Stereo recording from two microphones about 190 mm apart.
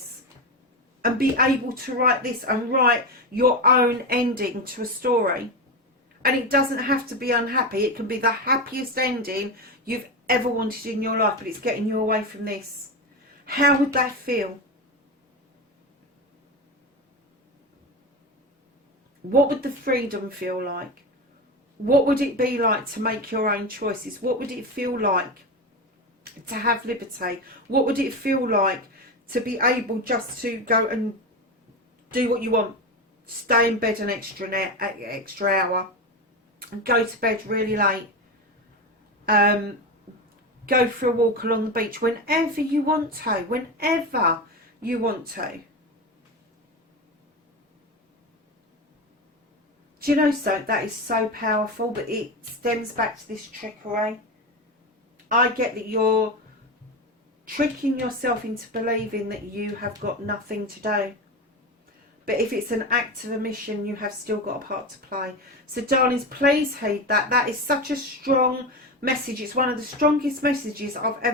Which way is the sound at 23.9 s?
50° right (ahead or behind).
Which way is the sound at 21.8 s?
50° right (ahead or behind).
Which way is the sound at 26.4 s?
50° right (ahead or behind).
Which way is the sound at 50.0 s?
50° right (ahead or behind).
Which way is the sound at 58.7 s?
50° right (ahead or behind).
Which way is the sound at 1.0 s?
50° right (ahead or behind).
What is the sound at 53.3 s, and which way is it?
Speech, 45° right (ahead or behind).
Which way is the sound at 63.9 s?
50° right (ahead or behind).